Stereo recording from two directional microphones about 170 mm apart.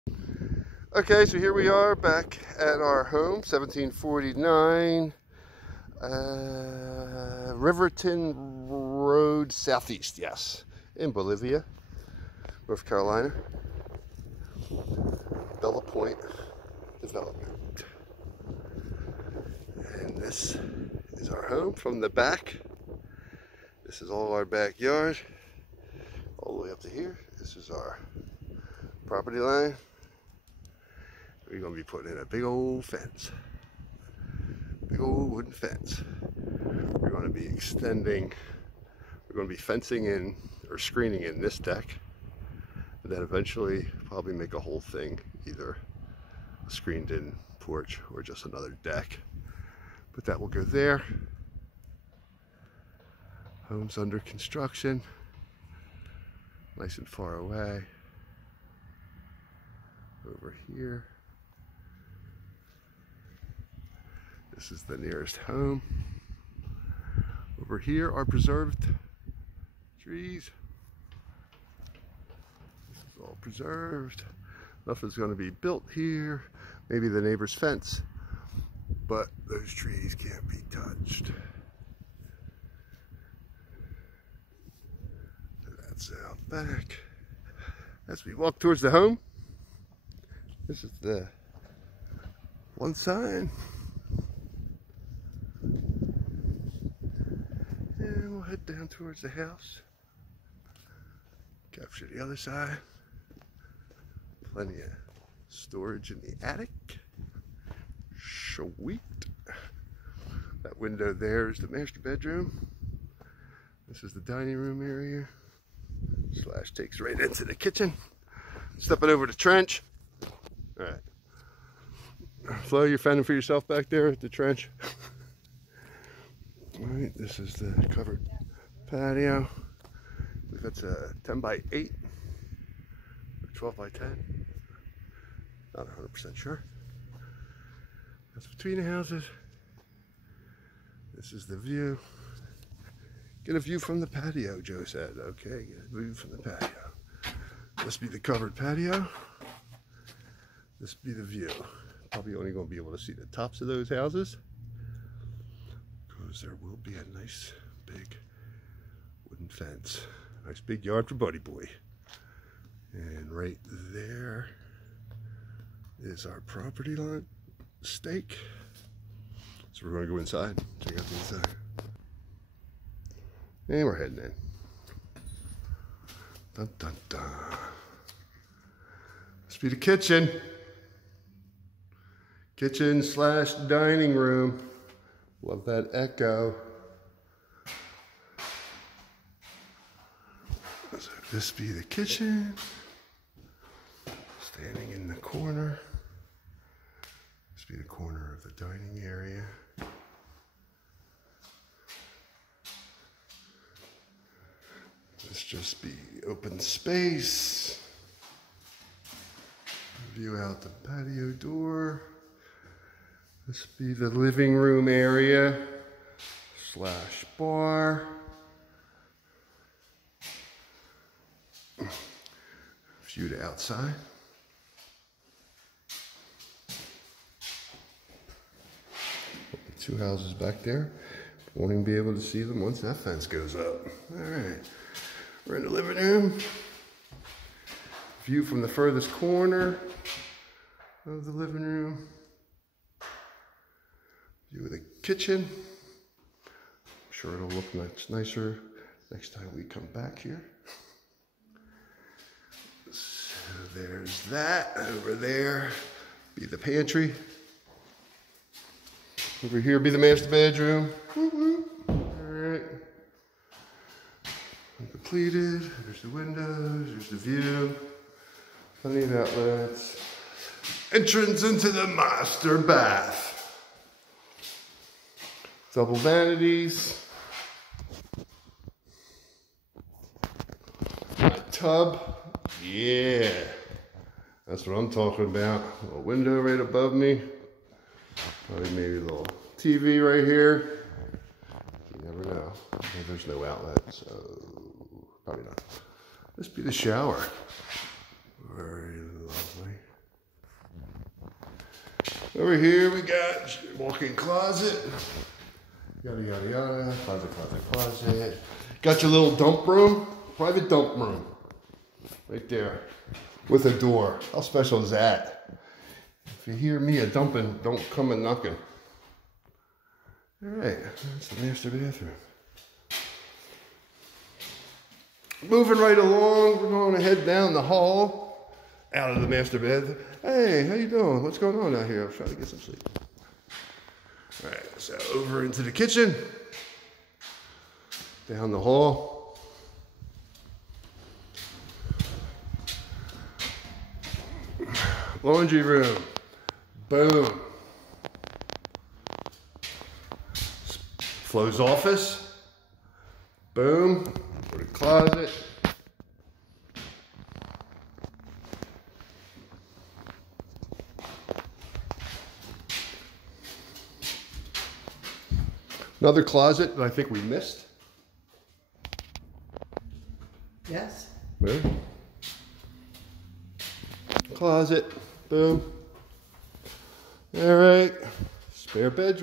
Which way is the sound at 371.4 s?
5° right (ahead or behind).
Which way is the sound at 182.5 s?
Centre (ahead or behind).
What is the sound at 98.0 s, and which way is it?
Speech, 5° right (ahead or behind).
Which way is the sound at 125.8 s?
Centre (ahead or behind).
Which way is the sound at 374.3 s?
30° right (ahead or behind).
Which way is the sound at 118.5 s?
10° right (ahead or behind).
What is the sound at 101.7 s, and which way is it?
Speech, 5° right (ahead or behind).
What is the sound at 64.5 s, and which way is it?
Speech, centre (ahead or behind).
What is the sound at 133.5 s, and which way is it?
Speech, 15° left (ahead or behind).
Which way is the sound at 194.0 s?
5° right (ahead or behind).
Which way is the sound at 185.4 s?
35° right (ahead or behind).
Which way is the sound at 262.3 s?
5° left (ahead or behind).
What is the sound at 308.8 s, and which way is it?
Speech, centre (ahead or behind).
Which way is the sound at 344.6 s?
Centre (ahead or behind).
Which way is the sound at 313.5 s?
25° right (ahead or behind).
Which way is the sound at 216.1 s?
10° right (ahead or behind).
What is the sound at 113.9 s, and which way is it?
Speech, 5° right (ahead or behind).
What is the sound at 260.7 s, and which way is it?
Speech, centre (ahead or behind).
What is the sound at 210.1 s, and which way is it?
Speech, centre (ahead or behind).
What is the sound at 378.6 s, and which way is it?
Speech, 35° right (ahead or behind).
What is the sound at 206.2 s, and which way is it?
Speech, centre (ahead or behind).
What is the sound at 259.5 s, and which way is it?
Speech, 5° right (ahead or behind).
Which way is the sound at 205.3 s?
Centre (ahead or behind).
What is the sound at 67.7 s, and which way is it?
Speech, 5° right (ahead or behind).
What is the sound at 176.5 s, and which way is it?
Speech, 5° right (ahead or behind).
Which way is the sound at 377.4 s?
25° right (ahead or behind).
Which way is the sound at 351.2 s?
10° right (ahead or behind).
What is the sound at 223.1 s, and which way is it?
Speech, centre (ahead or behind).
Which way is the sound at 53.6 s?
Centre (ahead or behind).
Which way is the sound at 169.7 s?
5° right (ahead or behind).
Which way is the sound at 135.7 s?
20° left (ahead or behind).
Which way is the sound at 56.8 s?
Centre (ahead or behind).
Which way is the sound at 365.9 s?
25° right (ahead or behind).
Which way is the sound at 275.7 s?
5° left (ahead or behind).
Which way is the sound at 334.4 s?
5° right (ahead or behind).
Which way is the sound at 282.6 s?
5° right (ahead or behind).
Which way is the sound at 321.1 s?
10° right (ahead or behind).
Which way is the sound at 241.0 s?
15° right (ahead or behind).